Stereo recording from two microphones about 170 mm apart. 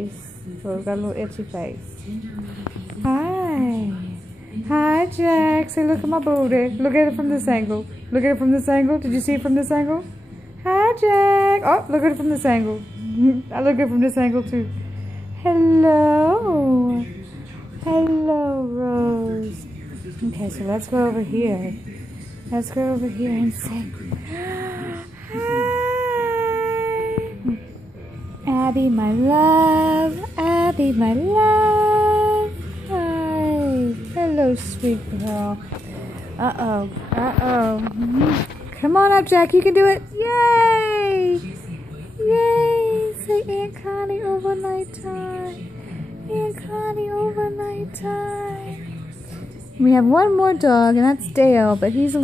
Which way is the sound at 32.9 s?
10° right (ahead or behind).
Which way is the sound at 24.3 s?
15° right (ahead or behind).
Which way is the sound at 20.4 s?
15° right (ahead or behind).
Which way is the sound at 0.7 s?
10° right (ahead or behind).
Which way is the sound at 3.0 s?
10° right (ahead or behind).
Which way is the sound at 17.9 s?
10° right (ahead or behind).